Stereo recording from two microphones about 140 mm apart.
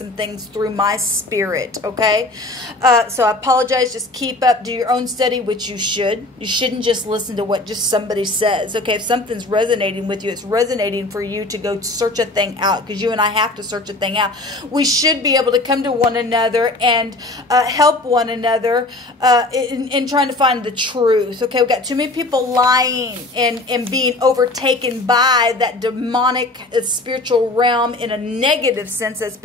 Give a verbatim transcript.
some things through my spirit, okay? Uh, so I apologize. Just keep up. Do your own study, which you should. You shouldn't just listen to what just somebody says, okay? If something's resonating with you, it's resonating for you to go search a thing out, because you and I have to search a thing out. We should be able to come to one another and uh, help one another uh, in, in trying to find the truth, okay? We've got too many people lying and, and being overtaken by that demonic uh, spiritual realm in a negative sense that's been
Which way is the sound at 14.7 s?
25° right (ahead or behind).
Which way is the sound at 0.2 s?
25° right (ahead or behind).